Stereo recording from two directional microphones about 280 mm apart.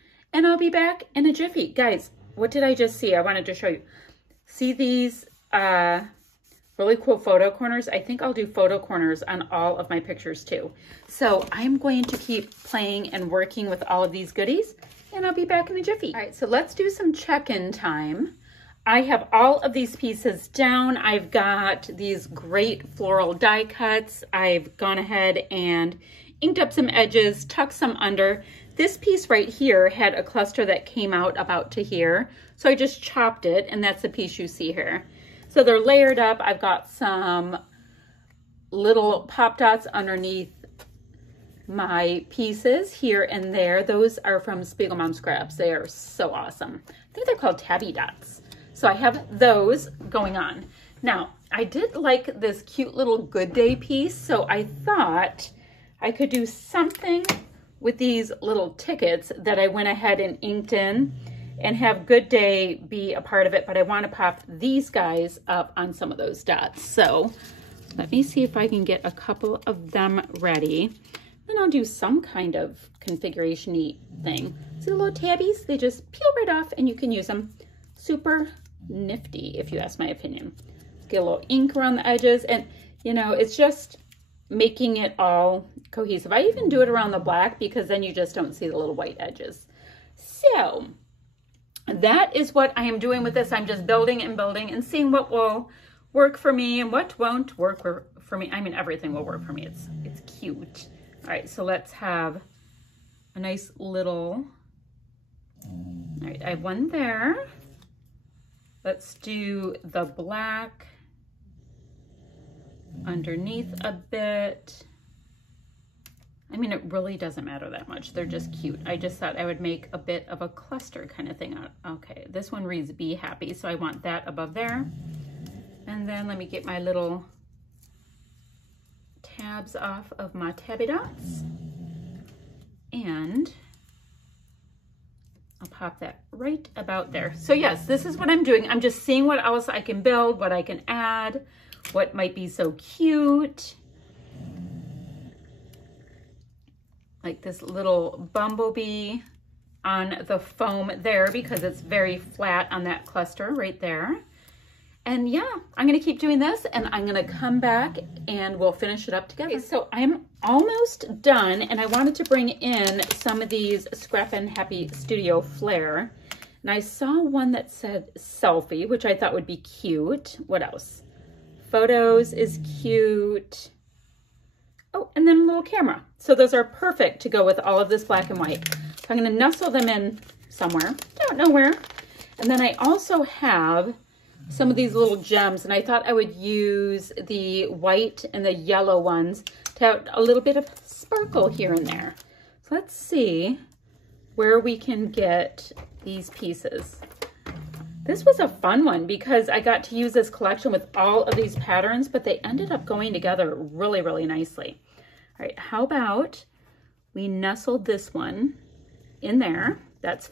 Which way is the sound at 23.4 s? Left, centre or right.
Centre.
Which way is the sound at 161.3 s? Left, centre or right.
Centre.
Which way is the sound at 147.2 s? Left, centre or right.
Centre.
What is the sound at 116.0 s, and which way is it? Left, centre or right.
Typing, centre.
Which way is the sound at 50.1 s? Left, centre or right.
Centre.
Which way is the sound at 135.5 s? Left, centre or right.
Centre.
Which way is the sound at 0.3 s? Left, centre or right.
Centre.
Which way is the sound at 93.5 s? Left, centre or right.
Centre.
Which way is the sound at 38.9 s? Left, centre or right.
Centre.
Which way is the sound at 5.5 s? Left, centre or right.
Centre.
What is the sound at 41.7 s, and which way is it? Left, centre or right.
A woman's voice, centre.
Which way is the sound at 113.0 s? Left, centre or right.
Centre.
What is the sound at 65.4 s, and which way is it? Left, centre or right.
Speech, centre.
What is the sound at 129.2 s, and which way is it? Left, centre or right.
Speech, centre.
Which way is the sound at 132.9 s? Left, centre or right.
Centre.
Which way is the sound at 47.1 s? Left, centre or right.
Centre.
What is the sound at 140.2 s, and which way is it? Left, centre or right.
Speech, centre.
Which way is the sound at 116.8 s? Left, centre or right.
Centre.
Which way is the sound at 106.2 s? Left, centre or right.
Centre.